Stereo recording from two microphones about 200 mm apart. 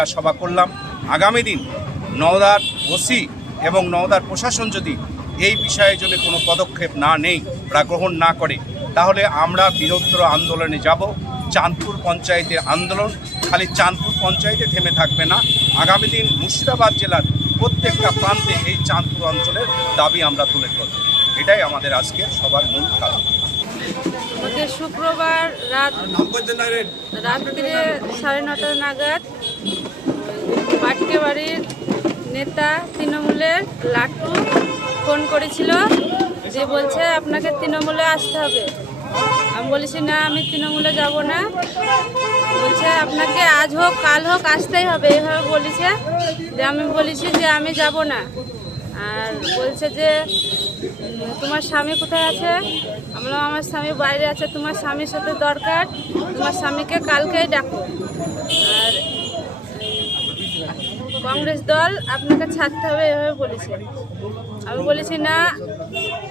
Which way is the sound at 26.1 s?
55° right (ahead or behind).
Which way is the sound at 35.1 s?
Centre (ahead or behind).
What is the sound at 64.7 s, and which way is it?
Speech, 5° left (ahead or behind).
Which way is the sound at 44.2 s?
Centre (ahead or behind).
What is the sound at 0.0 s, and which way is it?
Speech, centre (ahead or behind).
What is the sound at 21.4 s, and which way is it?
Speech, centre (ahead or behind).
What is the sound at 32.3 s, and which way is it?
Speech, centre (ahead or behind).